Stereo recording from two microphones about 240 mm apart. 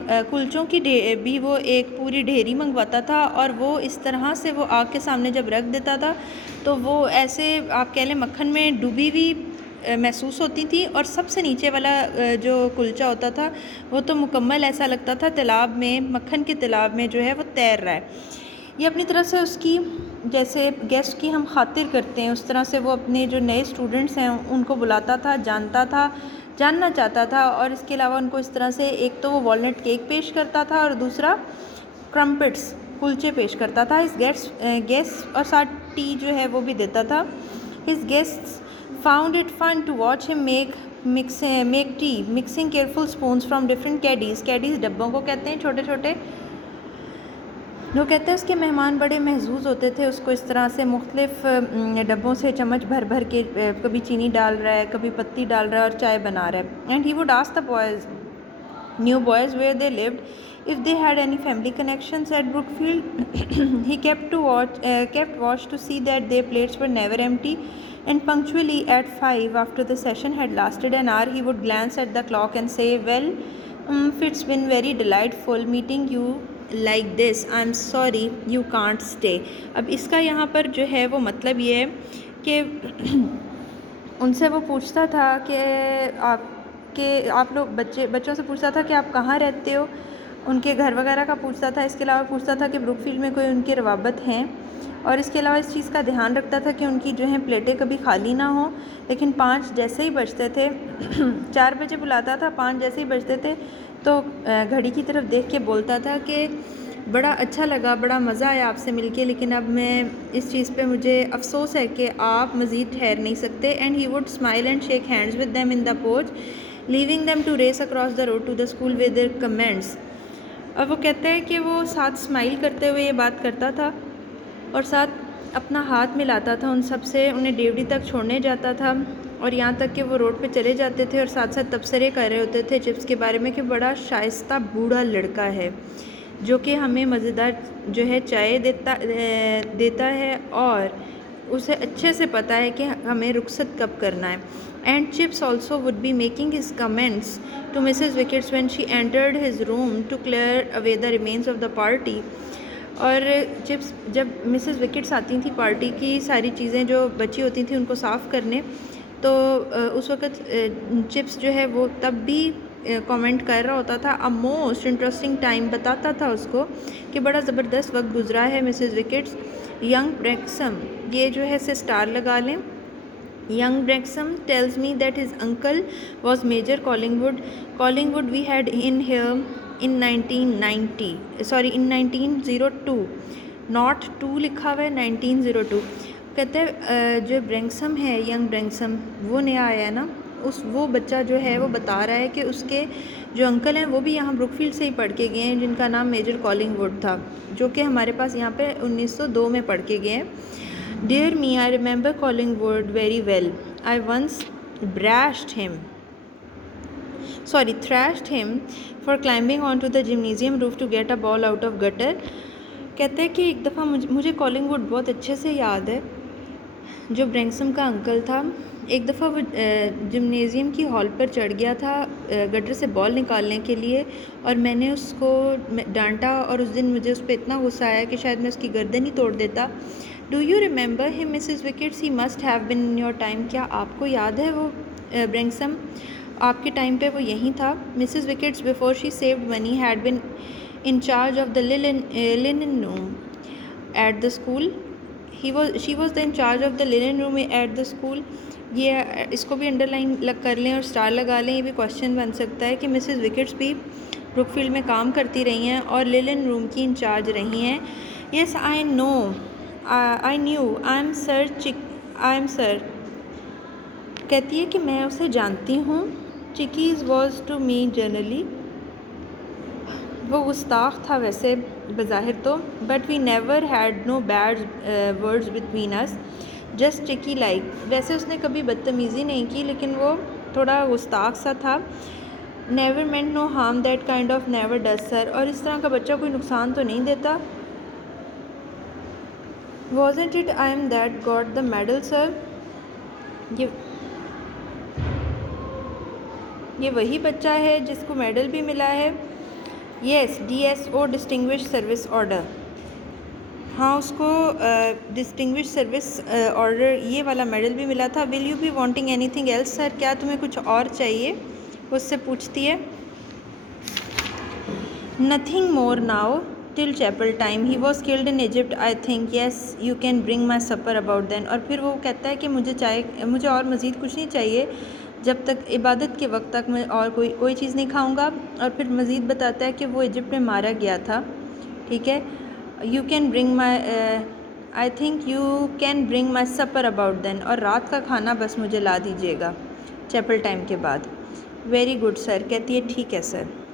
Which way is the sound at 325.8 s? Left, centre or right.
Centre.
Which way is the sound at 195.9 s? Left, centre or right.
Left.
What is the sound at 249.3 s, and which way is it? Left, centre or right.
A woman's voice, left.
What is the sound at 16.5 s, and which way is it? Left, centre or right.
A woman's voice, left.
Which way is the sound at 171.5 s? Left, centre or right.
Left.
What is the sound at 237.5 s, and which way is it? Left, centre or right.
A woman's voice, left.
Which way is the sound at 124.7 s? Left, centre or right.
Left.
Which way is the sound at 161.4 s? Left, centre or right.
Left.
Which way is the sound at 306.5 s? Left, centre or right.
Left.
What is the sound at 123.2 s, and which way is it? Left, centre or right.
Speech, left.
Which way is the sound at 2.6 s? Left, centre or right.
Left.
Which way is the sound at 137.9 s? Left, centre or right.
Left.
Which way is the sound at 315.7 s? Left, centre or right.
Centre.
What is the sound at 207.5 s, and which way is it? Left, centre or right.
A woman's voice, left.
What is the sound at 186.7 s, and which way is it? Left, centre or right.
A woman's voice, left.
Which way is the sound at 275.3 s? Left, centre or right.
Left.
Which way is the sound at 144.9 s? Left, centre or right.
Left.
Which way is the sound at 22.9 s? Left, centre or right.
Left.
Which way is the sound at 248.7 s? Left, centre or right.
Centre.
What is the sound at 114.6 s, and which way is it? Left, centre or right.
A woman's voice, left.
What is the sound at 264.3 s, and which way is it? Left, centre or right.
Speech, left.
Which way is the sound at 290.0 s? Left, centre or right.
Left.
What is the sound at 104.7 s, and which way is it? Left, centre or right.
A woman's voice, left.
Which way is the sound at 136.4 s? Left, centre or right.
Left.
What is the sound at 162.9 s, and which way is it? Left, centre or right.
Speech, left.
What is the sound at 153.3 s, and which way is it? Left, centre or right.
A woman's voice, left.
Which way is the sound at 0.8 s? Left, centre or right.
Left.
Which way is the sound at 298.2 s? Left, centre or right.
Left.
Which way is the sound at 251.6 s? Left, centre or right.
Left.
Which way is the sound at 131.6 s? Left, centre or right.
Centre.